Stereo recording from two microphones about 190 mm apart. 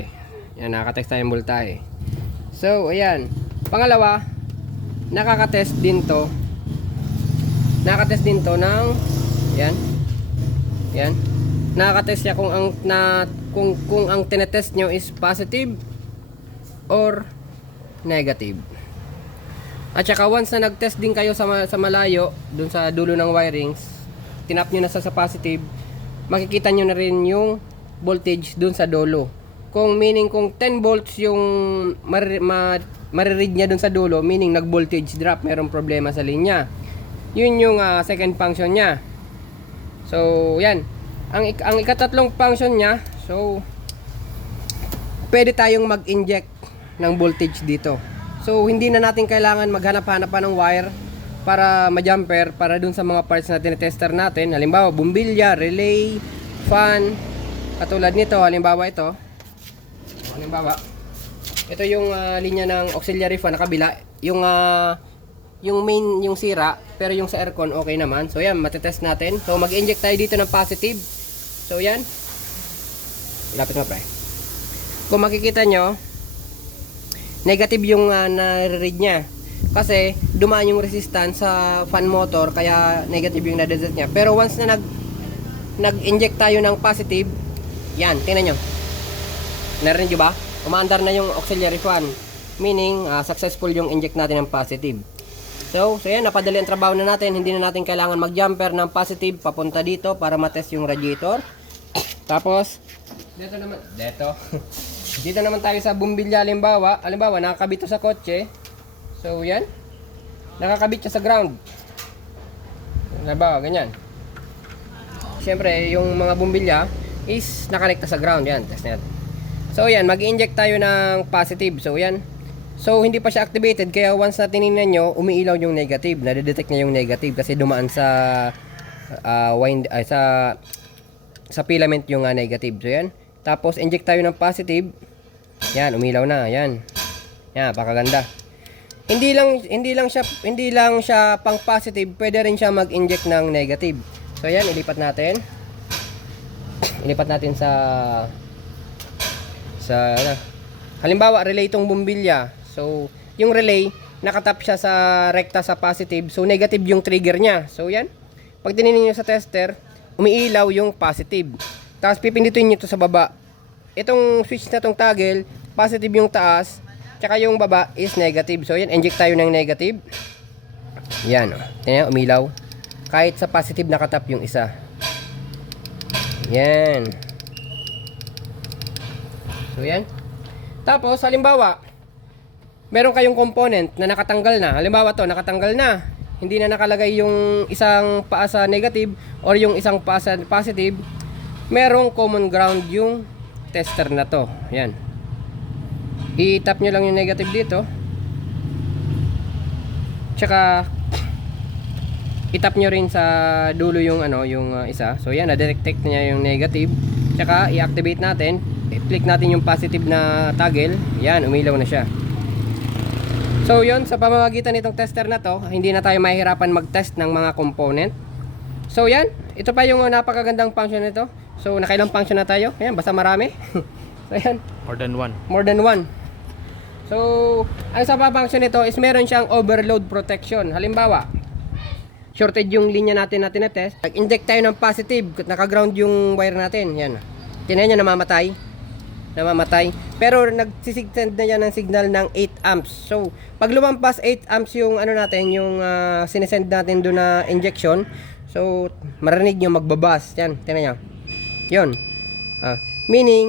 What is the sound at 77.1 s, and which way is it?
Speech, 55° left (ahead or behind).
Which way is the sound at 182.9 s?
80° left.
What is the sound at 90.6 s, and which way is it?
Speech, 30° left (ahead or behind).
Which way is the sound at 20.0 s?
60° left (ahead or behind).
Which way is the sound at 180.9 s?
70° left (ahead or behind).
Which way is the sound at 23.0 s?
55° left (ahead or behind).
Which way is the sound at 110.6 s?
55° left (ahead or behind).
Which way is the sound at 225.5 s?
65° left (ahead or behind).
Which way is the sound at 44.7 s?
55° left (ahead or behind).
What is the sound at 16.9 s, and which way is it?
Speech, 60° left (ahead or behind).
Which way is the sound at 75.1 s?
60° left (ahead or behind).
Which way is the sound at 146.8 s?
70° left (ahead or behind).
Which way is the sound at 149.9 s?
70° left (ahead or behind).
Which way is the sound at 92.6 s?
30° left (ahead or behind).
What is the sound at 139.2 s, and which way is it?
Speech, 60° left (ahead or behind).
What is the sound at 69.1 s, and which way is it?
Speech, 45° left (ahead or behind).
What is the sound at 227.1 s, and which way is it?
Speech, 60° left (ahead or behind).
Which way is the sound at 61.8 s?
50° left (ahead or behind).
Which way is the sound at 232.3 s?
65° left (ahead or behind).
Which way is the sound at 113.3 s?
60° left (ahead or behind).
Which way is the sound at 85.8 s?
40° left (ahead or behind).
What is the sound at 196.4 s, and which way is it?
Speech, 65° left (ahead or behind).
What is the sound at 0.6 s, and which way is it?
Speech, 45° left (ahead or behind).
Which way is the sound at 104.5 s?
50° left (ahead or behind).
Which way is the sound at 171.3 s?
70° left (ahead or behind).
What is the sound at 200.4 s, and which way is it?
Speech, 65° left (ahead or behind).